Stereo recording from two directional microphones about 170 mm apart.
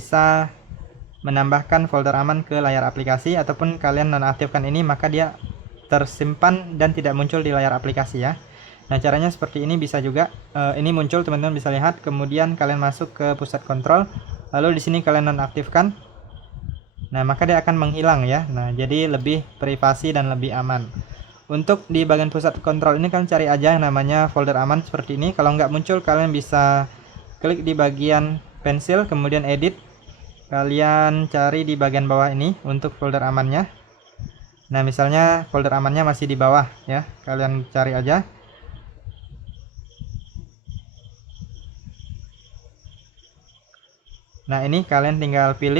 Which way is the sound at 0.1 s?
45° right (ahead or behind).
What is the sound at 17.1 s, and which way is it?
Speech, 45° right (ahead or behind).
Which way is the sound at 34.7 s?
45° right (ahead or behind).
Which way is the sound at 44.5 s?
40° right (ahead or behind).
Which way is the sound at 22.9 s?
45° right (ahead or behind).